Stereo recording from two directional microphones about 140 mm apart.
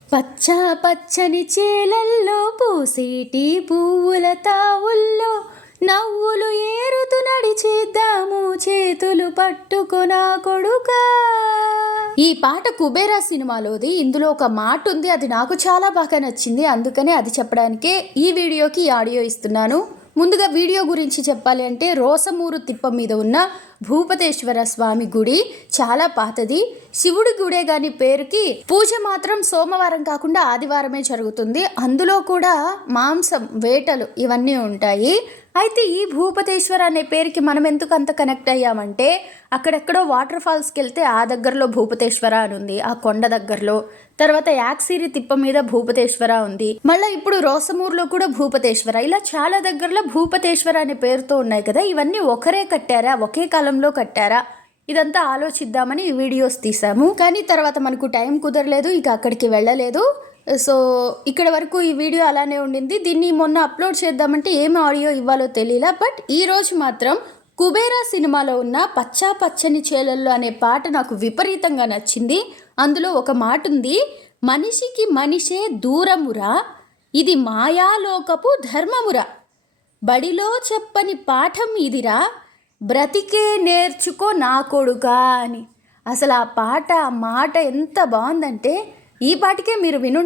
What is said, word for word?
పచ్చ పచ్చని చేలల్లో పూసేటి పువ్వుల తావుల్లో నవ్వులు ఏరుతూ నడిచేద్దాము చేతులు పట్టుకొనా కొడుకా. ఈ పాట కుబేరా సినిమాలోది. ఇందులో ఒక మాట ఉంది, అది నాకు చాలా బాగా నచ్చింది, అందుకనే అది చెప్పడానికే ఈ వీడియోకి ఆడియో ఇస్తున్నాను. ముందుగా వీడియో గురించి చెప్పాలి అంటే రోసమూరు తిప్ప మీద ఉన్న భూపతేశ్వర స్వామి గుడి చాలా పాతది. శివుడి గుడే గాని పేరుకి పూజ మాత్రం సోమవారం కాకుండా ఆదివారమే జరుగుతుంది. అందులో కూడా మాంసం, వేటలు ఇవన్నీ ఉంటాయి. అయితే ఈ భూపతేశ్వర అనే పేరుకి మనం ఎందుకు అంత కనెక్ట్ అయ్యామంటే అక్కడెక్కడో వాటర్ ఫాల్స్కి వెళ్తే ఆ దగ్గరలో భూపతేశ్వర అని ఉంది, ఆ కొండ దగ్గరలో. తర్వాత యాక్సిరి తిప్ప మీద భూపతేశ్వర ఉంది. మళ్ళీ ఇప్పుడు రోసమూరులో కూడా భూపతేశ్వర. ఇలా చాలా దగ్గరలో భూపతేశ్వర అనే పేరుతో ఉన్నాయి కదా. ఇవన్నీ ఒకరే కట్టారా, ఒకే కాలంలో కట్టారా, ఇదంతా ఆలోచిద్దామని వీడియోస్ తీసాము. కానీ తర్వాత మనకు టైం కుదరలేదు, ఇక అక్కడికి వెళ్ళలేదు. సో ఇక్కడ వరకు ఈ వీడియో అలానే ఉండింది. దీన్ని మొన్న అప్లోడ్ చేద్దామంటే ఏం ఆడియో ఇవ్వాలో తెలియలా. బట్ ఈరోజు మాత్రం కుబేరా సినిమాలో ఉన్న పచ్చా పచ్చని చేలల్లో అనే పాట నాకు విపరీతంగా నచ్చింది. అందులో ఒక మాట ఉంది, మనిషికి మనిషే దూరమురా, ఇది మాయాలోకపు ధర్మమురా, బడిలో చెప్పని పాఠం ఇదిరా, బ్రతికే నేర్చుకో నా కొడుకా అని. అసలు ఆ పాట, ఆ మాట ఎంత బాగుందంటే ఈ పాటికే మీరు విను.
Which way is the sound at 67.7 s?
25° left (ahead or behind).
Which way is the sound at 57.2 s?
30° left (ahead or behind).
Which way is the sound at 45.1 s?
10° left (ahead or behind).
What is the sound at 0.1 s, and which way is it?
A woman's voice, 35° left (ahead or behind).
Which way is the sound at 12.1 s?
35° left (ahead or behind).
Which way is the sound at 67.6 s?
20° left (ahead or behind).